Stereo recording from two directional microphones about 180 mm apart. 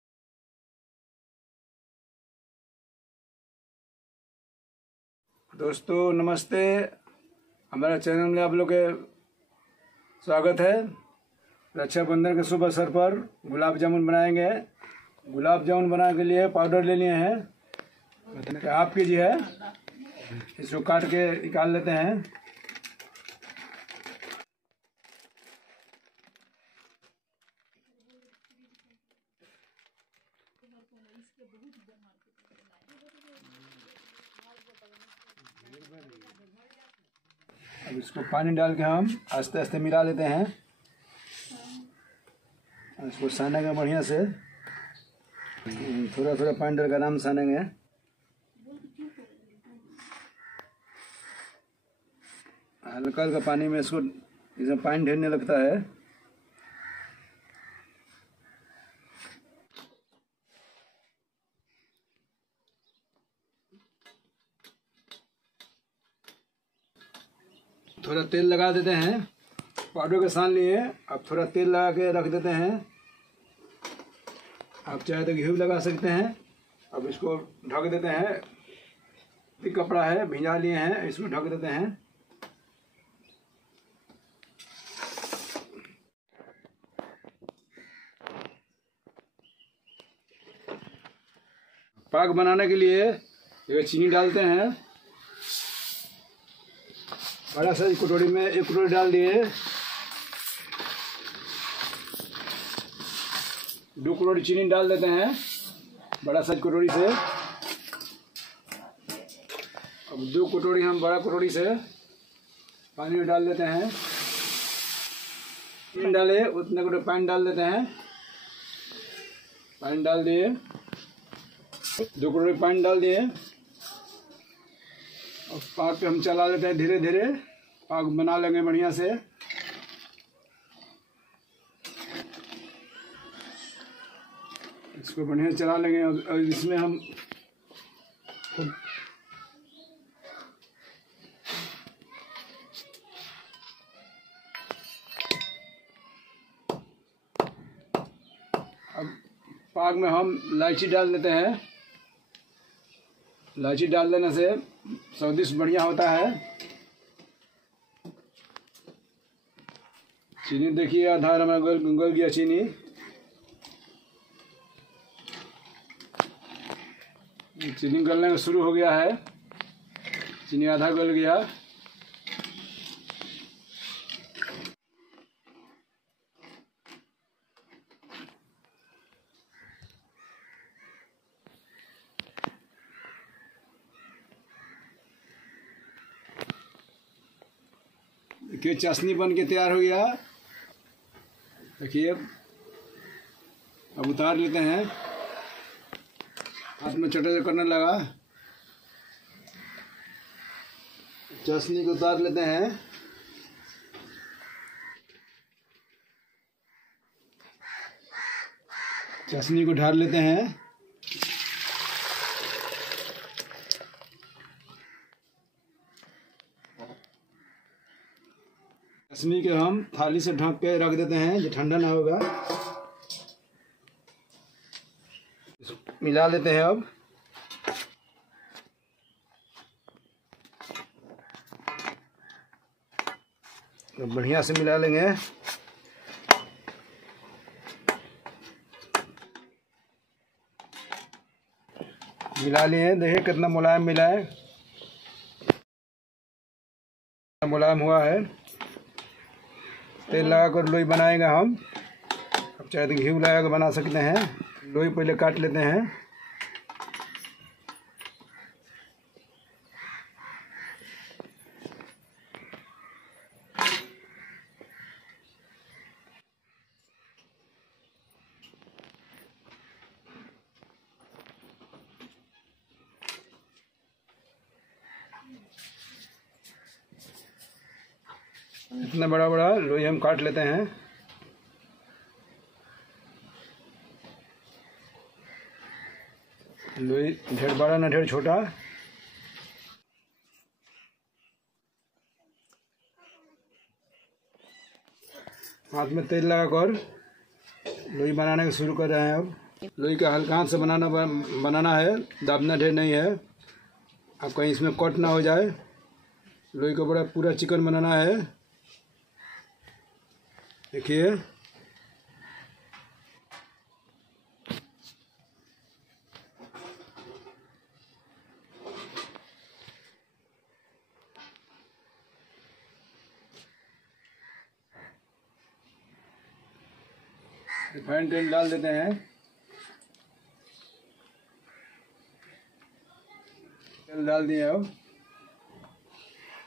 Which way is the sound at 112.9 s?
15° right (ahead or behind).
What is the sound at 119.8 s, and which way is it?
Speech, 25° right (ahead or behind).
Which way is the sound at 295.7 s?
15° left (ahead or behind).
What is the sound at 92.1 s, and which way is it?
A man's voice, 10° right (ahead or behind).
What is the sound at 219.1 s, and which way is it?
Speech, 35° left (ahead or behind).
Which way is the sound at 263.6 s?
5° left (ahead or behind).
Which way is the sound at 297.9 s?
15° left (ahead or behind).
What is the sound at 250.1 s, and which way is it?
Speech, 15° left (ahead or behind).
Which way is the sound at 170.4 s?
20° right (ahead or behind).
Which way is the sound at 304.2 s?
25° left (ahead or behind).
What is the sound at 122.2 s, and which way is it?
Speech, 35° right (ahead or behind).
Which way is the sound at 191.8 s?
35° left (ahead or behind).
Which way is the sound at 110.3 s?
25° right (ahead or behind).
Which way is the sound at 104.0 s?
25° right (ahead or behind).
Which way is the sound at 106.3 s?
25° right (ahead or behind).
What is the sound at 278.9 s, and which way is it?
Speech, 10° left (ahead or behind).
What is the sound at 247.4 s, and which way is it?
Speech, 5° left (ahead or behind).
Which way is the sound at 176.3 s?
5° left (ahead or behind).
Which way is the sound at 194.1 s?
40° left (ahead or behind).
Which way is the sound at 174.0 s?
10° left (ahead or behind).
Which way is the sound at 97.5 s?
25° right (ahead or behind).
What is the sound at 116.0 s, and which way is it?
Speech, 20° right (ahead or behind).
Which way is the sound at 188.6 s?
40° left (ahead or behind).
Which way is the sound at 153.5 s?
30° right (ahead or behind).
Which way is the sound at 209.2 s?
40° left (ahead or behind).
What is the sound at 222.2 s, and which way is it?
Speech, 5° left (ahead or behind).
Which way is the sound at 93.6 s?
25° right (ahead or behind).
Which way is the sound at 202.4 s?
15° left (ahead or behind).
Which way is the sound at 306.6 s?
25° left (ahead or behind).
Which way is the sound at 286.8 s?
10° left (ahead or behind).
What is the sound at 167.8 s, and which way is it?
A man's voice, 25° right (ahead or behind).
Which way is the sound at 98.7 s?
5° right (ahead or behind).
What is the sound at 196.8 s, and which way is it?
Speech, 40° left (ahead or behind).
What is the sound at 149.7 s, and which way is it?
Speech, 15° right (ahead or behind).